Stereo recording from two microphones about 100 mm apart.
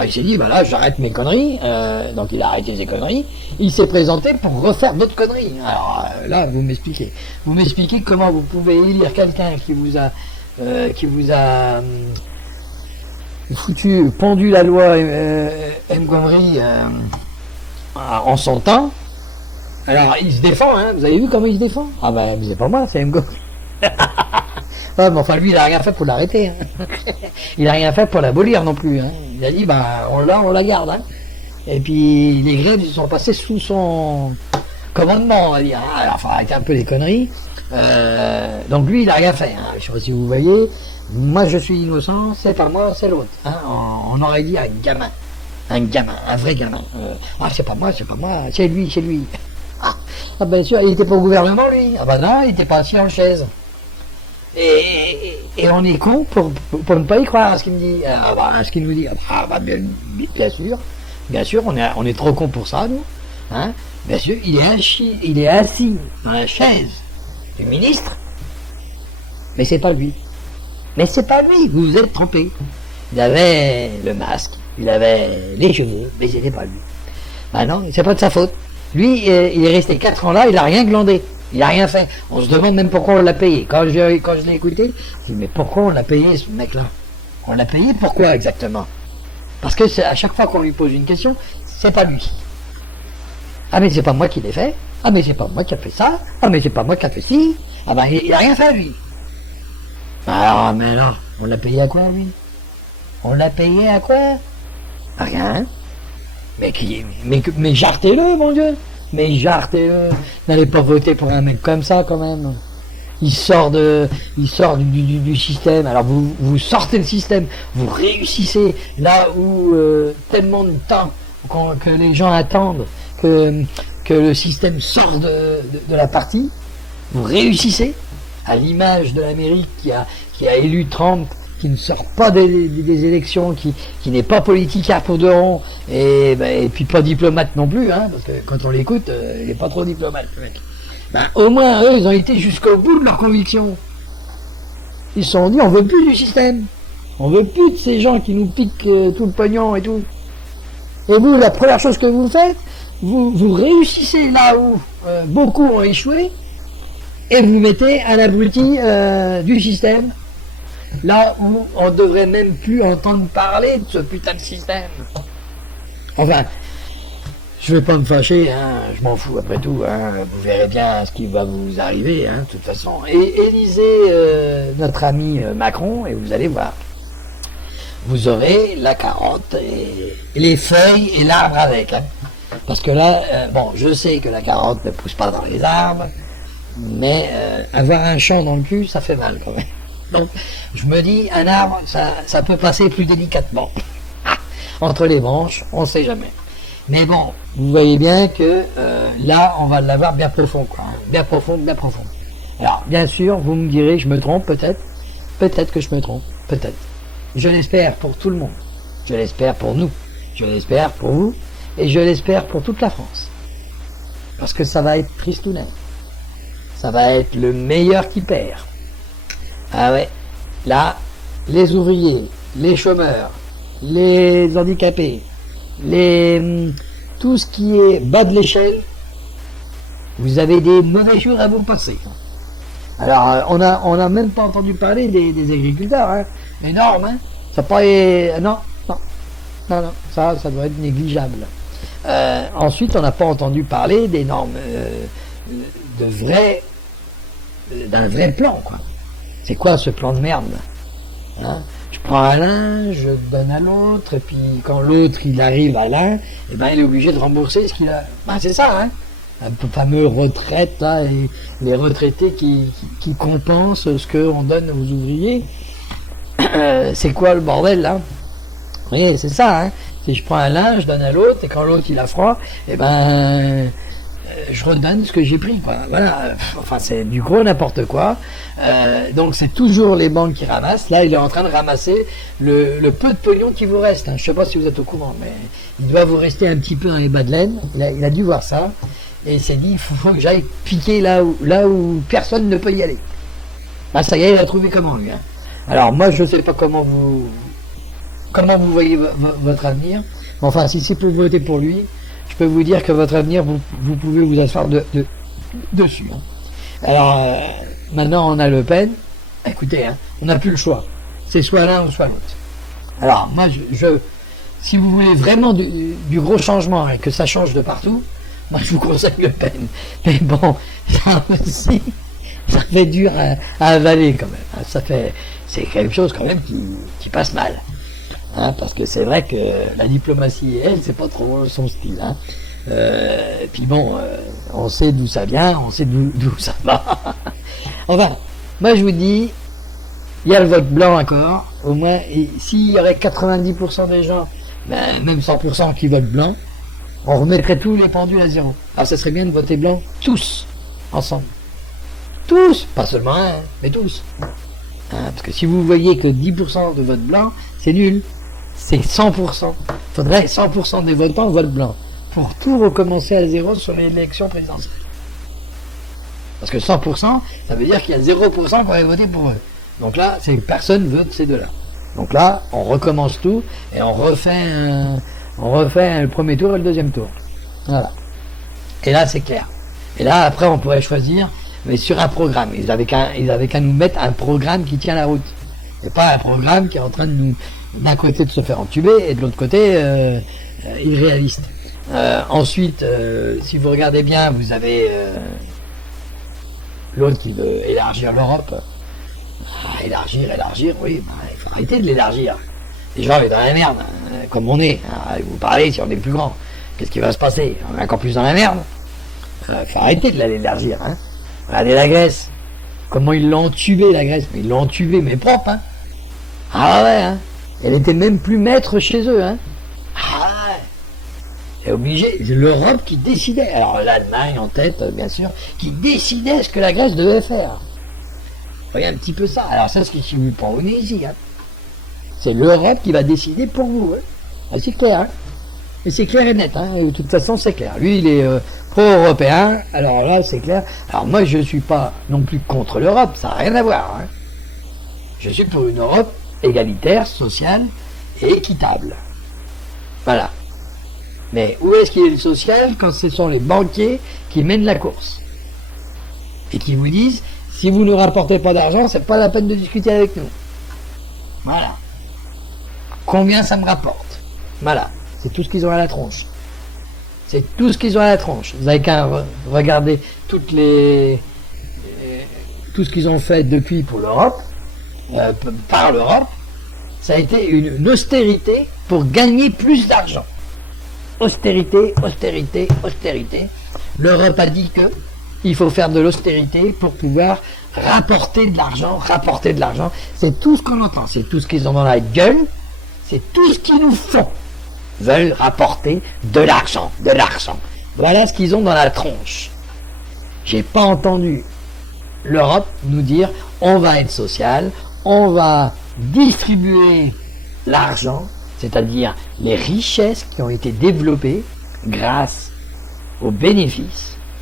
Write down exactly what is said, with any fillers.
Il s'est dit, ben là, j'arrête mes conneries, euh, donc il a arrêté ses conneries, il s'est présenté pour refaire d'autres conneries. Alors euh, là, vous m'expliquez. Vous m'expliquez comment vous pouvez élire quelqu'un qui vous a, euh, qui vous a euh, foutu, pendu la loi euh, Montgomery euh, en son temps. Alors, il se défend, hein, vous avez vu comment il se défend? Ah ben, c'est pas moi, c'est Montgomery. Ouais, mais enfin, lui, il a rien fait pour l'arrêter. Hein. Il a rien fait pour l'abolir non plus. Hein. Il a dit, bah, on l'a, on la garde. Hein. Et puis, les grèves, ils sont passés sous son commandement, on va dire. Alors, il faut arrêter un peu les conneries. Euh, donc, lui, il a rien fait. Hein. Je sais pas si vous voyez. Moi, je suis innocent, c'est pas moi, c'est l'autre. Hein. On, on aurait dit un gamin. Un gamin, un vrai gamin. Euh, ah, c'est pas moi, c'est pas moi, c'est lui, c'est lui. Ah, ah bien sûr, il était pas au gouvernement, lui. Ah, bah non, il était pas assis en chaise. Et, et, et on est con pour, pour, pour ne pas y croire à ce qu'il me dit, ah bah, à ce qu'il nous dit. Ah bah bien, bien sûr, bien sûr, on est, on est trop con pour ça, nous. Hein, bien sûr, il est, assis, il est assis dans la chaise du ministre, mais c'est pas lui. Mais c'est pas lui, vous vous êtes trompé. Il avait le masque, il avait les cheveux, mais c'était pas lui. Bah non, c'est pas de sa faute. Lui, euh, il est resté quatre ans là, il a rien glandé. Il n'a rien fait. On se demande même pourquoi on l'a payé. Quand je, quand je l'ai écouté, je dis, mais pourquoi on l'a payé, ce mec-là? On l'a payé pourquoi exactement? Parce que c'est, à chaque fois qu'on lui pose une question, c'est pas lui. Ah mais c'est pas moi qui l'ai fait. Ah mais c'est pas moi qui a fait ça. Ah mais c'est pas moi qui a fait ci. Ah ben il, il a rien fait lui. Alors, mais alors, on l'a payé à quoi lui? On l'a payé à quoi? À rien. Mais qui, mais, mais jartez-le, mon Dieu. Mais jartez-le, n'allez pas voter pour un mec comme ça quand même. Il sort de, il sort du, du, du système. Alors vous, vous sortez le système, vous réussissez là où euh, tellement de temps que les gens attendent que que le système sort de, de, de la partie. Vous réussissez, à l'image de l'Amérique qui a qui a élu Trump, qui ne sort pas des, des, des élections, qui, qui n'est pas politicard pour de rond, et, ben, et puis pas diplomate non plus, hein, parce que quand on l'écoute, euh, il n'est pas trop diplomate, le mec. Ben, au moins, eux, ils ont été jusqu'au bout de leur conviction. Ils se sont dit, on veut plus du système. On veut plus de ces gens qui nous piquent euh, tout le pognon et tout. Et vous, la première chose que vous faites, vous, vous réussissez là où euh, beaucoup ont échoué, et vous mettez un abruti euh, du système, là où on devrait même plus entendre parler de ce putain de système. Enfin, je vais pas me fâcher, hein, je m'en fous après tout, hein, vous verrez bien ce qui va vous arriver, hein, de toute façon. Et élisez euh, notre ami Macron et vous allez voir. Vous aurez la carotte et, et les feuilles et l'arbre avec. Hein. Parce que là, euh, bon, je sais que la carotte ne pousse pas dans les arbres, mais euh, avoir un champ dans le cul, ça fait mal quand même. Donc, je me dis, un arbre, ça, ça peut passer plus délicatement. Entre les branches, on ne sait jamais. Mais bon, vous voyez bien que euh, là, on va l'avoir bien profond, quoi. Bien profond, bien profond. Alors, bien sûr, vous me direz, je me trompe, peut-être. Peut-être que je me trompe, peut-être. Je l'espère pour tout le monde. Je l'espère pour nous. Je l'espère pour vous. Et je l'espère pour toute la France. Parce que ça va être tristounet. Ça va être le meilleur qui perd. Ah ouais, là, les ouvriers, les chômeurs, les handicapés, les tout ce qui est bas de l'échelle, vous avez des mauvais jours à vous passer. Alors, on a on a même pas entendu parler des, des agriculteurs, hein. Énorme, hein. Ça pas non, non, non, non, ça, ça doit être négligeable. Euh, ensuite, on n'a pas entendu parler des normes euh, de vrai, d'un vrai plan, quoi. C'est quoi ce plan de merde, hein? Je prends un linge, je le donne à l'autre, et puis quand l'autre il arrive à l'un, eh ben il est obligé de rembourser ce qu'il a. Ben, c'est ça, hein? Un fameux retraite, là, et les retraités qui, qui, qui compensent ce qu'on donne aux ouvriers. Euh, c'est quoi le bordel, là? Vous voyez, c'est ça, hein. Si je prends un linge, je donne à l'autre, et quand l'autre il a froid, eh ben, je redonne ce que j'ai pris, quoi. Voilà. Enfin, c'est du gros n'importe quoi. Euh, donc, c'est toujours les banques qui ramassent. Là, il est en train de ramasser le, le peu de pognon qui vous reste, hein. Je sais pas si vous êtes au courant, mais il doit vous rester un petit peu dans les bas de laine. Il a, il a dû voir ça. Et il s'est dit, il faut, faut que j'aille piquer là où, là où personne ne peut y aller. Ah, ça y est, il a trouvé comment, lui, hein. Alors, moi, je sais pas comment vous, comment vous voyez votre avenir. Enfin, si c'est pour voter pour lui, je peux vous dire que votre avenir, vous, vous pouvez vous asseoir de, de, dessus. Hein. Alors, euh, maintenant, on a Le Pen. Écoutez, hein, on n'a plus le choix. C'est soit l'un ou soit l'autre. Alors, moi, je, je, si vous voulez vraiment du, du gros changement et que ça change de partout, moi, je vous conseille Le Pen. Mais bon, ça aussi, ça fait dur à, à avaler quand même. Ça fait, c'est quelque chose quand même qui, qui passe mal. Hein, parce que c'est vrai que la diplomatie, elle, c'est pas trop son style. Hein. Euh, et puis bon, euh, on sait d'où ça vient, on sait d'où, d'où ça va. Enfin, moi je vous dis, il y a le vote blanc encore, au moins, et s'il y aurait quatre-vingt-dix pour cent des gens, ben, même cent pour cent qui votent blanc, on remettrait tous les pendules à zéro. Alors ça serait bien de voter blanc, tous, ensemble. Tous, pas seulement un, mais tous. Hein, parce que si vous voyez que dix pour cent de vote blanc, c'est nul. C'est cent pour cent. Il faudrait cent pour cent des votants votent blanc pour tout recommencer à zéro sur l'élection présidentielle. Parce que cent pour cent, ça veut dire qu'il y a zéro pour cent qui aurait voté pour eux. Donc là, c'est personne veut de ces deux-là. Donc là, on recommence tout et on refait un, on refait le premier tour et le deuxième tour. Voilà. Et là, c'est clair. Et là, après, on pourrait choisir, mais sur un programme. Ils avaient qu'à, ils avaient qu'à nous mettre un programme qui tient la route. Et pas un programme qui est en train de nous, d'un côté de se faire entuber et de l'autre côté euh, euh, irréaliste. Euh, ensuite, euh, si vous regardez bien, vous avez euh, l'autre qui veut élargir l'Europe. Ah, élargir, élargir, oui, bah, il faut arrêter de l'élargir. Les gens sont dans la merde, hein, comme on est. Alors, vous parlez si on est plus grand. Qu'est-ce qui va se passer? On est encore plus dans la merde. Il euh, faut arrêter de l'élargir. Hein. Regardez la Grèce. Comment ils l'ont entubé, la Grèce. Mais ils l'ont entubé, mais propre. Hein. Ah ouais, hein. Elle était même plus maître chez eux, hein. Ah ouais. C'est obligé, c'est l'Europe qui décidait. Alors l'Allemagne en tête, bien sûr, qui décidait ce que la Grèce devait faire. Vous voyez un petit peu ça. Alors ça, c'est ce qui vous prend au nez ici, hein. C'est l'Europe qui va décider pour vous, hein. Ah, c'est clair, hein. Et c'est clair et net, hein. Et de toute façon, c'est clair. Lui, il est euh, pro-européen. Alors là, c'est clair. Alors moi, je suis pas non plus contre l'Europe. Ça n'a rien à voir, hein. Je suis pour une Europe égalitaire, sociale et équitable. Voilà. Mais où est-ce qu'il est le social quand ce sont les banquiers qui mènent la course et qui vous disent si vous ne rapportez pas d'argent, c'est pas la peine de discuter avec nous. Voilà. Combien ça me rapporte? Voilà. C'est tout ce qu'ils ont à la tronche. C'est tout ce qu'ils ont à la tronche. Vous avez qu'à regarder toutes les tout ce qu'ils ont fait depuis pour l'Europe. Euh, par l'Europe, ça a été une, une austérité pour gagner plus d'argent. Austérité, austérité, austérité. L'Europe a dit que il faut faire de l'austérité pour pouvoir rapporter de l'argent, rapporter de l'argent. C'est tout ce qu'on entend, c'est tout ce qu'ils ont dans la gueule, c'est tout ce qu'ils nous font. Veulent rapporter de l'argent, de l'argent. Voilà ce qu'ils ont dans la tronche. J'ai pas entendu l'Europe nous dire on va être social, on va distribuer l'argent, c'est-à-dire les richesses qui ont été développées grâce aux bénéfices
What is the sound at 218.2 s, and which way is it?
Speech, 20° left (ahead or behind).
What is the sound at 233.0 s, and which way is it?
Speech, 35° right (ahead or behind).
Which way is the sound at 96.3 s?
20° left (ahead or behind).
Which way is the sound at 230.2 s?
Centre (ahead or behind).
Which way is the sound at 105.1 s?
25° right (ahead or behind).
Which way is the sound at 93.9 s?
Centre (ahead or behind).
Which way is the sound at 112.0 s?
55° left (ahead or behind).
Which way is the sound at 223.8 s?
45° right (ahead or behind).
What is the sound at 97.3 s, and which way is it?
Speech, centre (ahead or behind).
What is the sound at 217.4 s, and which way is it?
Speech, 5° left (ahead or behind).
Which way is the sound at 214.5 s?
30° left (ahead or behind).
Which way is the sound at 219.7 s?
5° left (ahead or behind).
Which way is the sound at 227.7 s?
90° left.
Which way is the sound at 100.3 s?
Centre (ahead or behind).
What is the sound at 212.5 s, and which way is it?
Speech, 10° left (ahead or behind).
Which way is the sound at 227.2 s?
45° left (ahead or behind).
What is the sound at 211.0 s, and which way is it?
Speech, 25° left (ahead or behind).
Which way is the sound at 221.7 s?
55° left (ahead or behind).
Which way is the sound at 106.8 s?
Centre (ahead or behind).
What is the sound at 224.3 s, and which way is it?
Speech, 25° right (ahead or behind).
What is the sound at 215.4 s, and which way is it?
A man's voice, 45° left (ahead or behind).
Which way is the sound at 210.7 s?
Centre (ahead or behind).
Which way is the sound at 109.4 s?
25° right (ahead or behind).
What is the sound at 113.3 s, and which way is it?
Speech, centre (ahead or behind).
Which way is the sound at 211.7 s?
10° right (ahead or behind).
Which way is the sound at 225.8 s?
10° right (ahead or behind).